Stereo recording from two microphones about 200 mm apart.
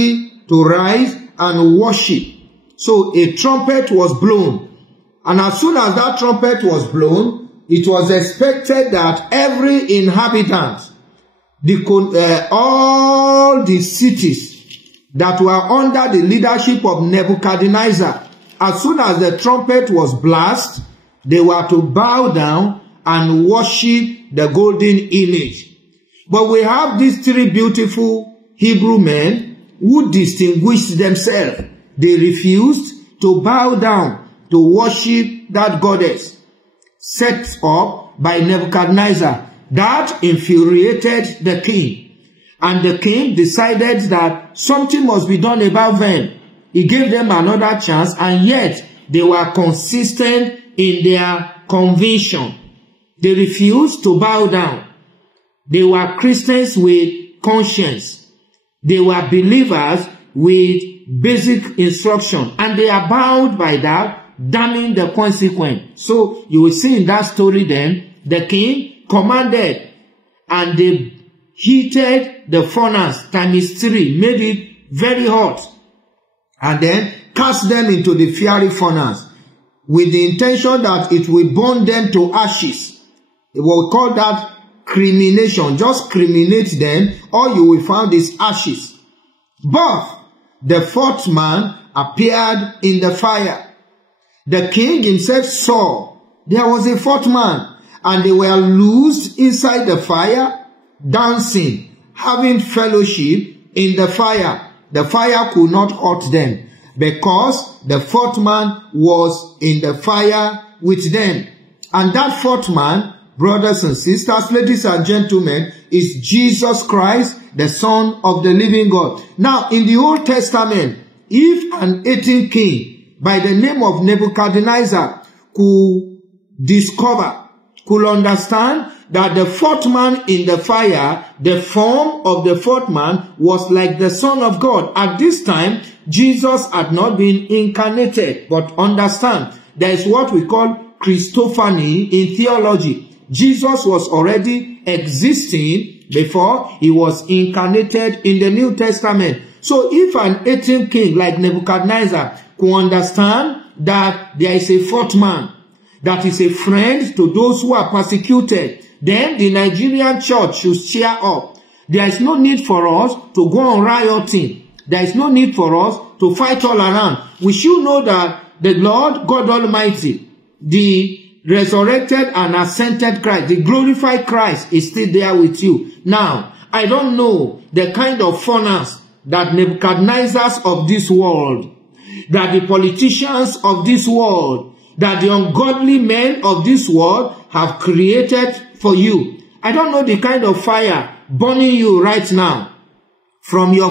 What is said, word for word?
to rise and worship. So a trumpet was blown. And as soon as that trumpet was blown, it was expected that every inhabitant, the, uh, all the cities that were under the leadership of Nebuchadnezzar, as soon as the trumpet was blast, they were to bow down and worship the golden image. But we have these three beautiful Hebrew men who distinguished themselves. They refused to bow down to worship that goddess set up by Nebuchadnezzar. That infuriated the king. And the king decided that something must be done about them. He gave them another chance, and yet they were consistent in their conviction. They refused to bow down. They were Christians with conscience. They were believers with basic instruction, and they are bound by that, damning the consequence. So you will see in that story then, the king commanded, and they heated the furnace times three, made it very hot, and then cast them into the fiery furnace with the intention that it will burn them to ashes. We will call that crimination. Just criminate them, all you will find is ashes. But the fourth man appeared in the fire. The king himself saw there was a fourth man, and they were loosed inside the fire, dancing, having fellowship in the fire. The fire could not hurt them, because the fourth man was in the fire with them. And that fourth man, brothers and sisters, ladies and gentlemen, is Jesus Christ, the Son of the living God. Now, in the Old Testament, if an eighteen king by the name of Nebuchadnezzar could discover, could understand that the fourth man in the fire, the form of the fourth man was like the Son of God. At this time, Jesus had not been incarnated. But understand, there is what we call Christophany in theology. Jesus was already existing before he was incarnated in the New Testament. So if an eighteen king like Nebuchadnezzar could understand that there is a fourth man that is a friend to those who are persecuted, then the Nigerian church should cheer up. There is no need for us to go on rioting. There is no need for us to fight all around. We should know that the Lord God Almighty, the resurrected and ascended Christ, the glorified Christ, is still there with you. Now, I don't know the kind of furnace that Nebuchadnezzars of this world, that the politicians of this world, that the ungodly men of this world have created for you. I don't know the kind of fire burning you right now from your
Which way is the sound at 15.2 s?
15° left (ahead or behind).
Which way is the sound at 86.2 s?
15° left (ahead or behind).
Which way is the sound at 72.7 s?
15° left (ahead or behind).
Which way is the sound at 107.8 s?
15° left (ahead or behind).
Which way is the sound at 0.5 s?
15° left (ahead or behind).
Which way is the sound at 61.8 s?
10° left (ahead or behind).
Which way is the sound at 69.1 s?
15° left (ahead or behind).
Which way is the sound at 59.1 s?
10° left (ahead or behind).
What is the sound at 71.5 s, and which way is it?
Music, 15° left (ahead or behind).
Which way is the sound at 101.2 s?
15° left (ahead or behind).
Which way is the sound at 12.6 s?
15° left (ahead or behind).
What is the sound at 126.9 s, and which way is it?
A man's voice, 15° left (ahead or behind).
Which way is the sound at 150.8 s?
15° left (ahead or behind).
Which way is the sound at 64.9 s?
10° left (ahead or behind).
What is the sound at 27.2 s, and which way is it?
A man's voice, 15° left (ahead or behind).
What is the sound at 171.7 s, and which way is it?
Speech, 15° left (ahead or behind).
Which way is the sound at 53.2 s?
10° left (ahead or behind).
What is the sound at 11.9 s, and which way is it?
A man's voice, 15° left (ahead or behind).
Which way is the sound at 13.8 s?
15° left (ahead or behind).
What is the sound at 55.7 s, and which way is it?
A man's voice, 10° left (ahead or behind).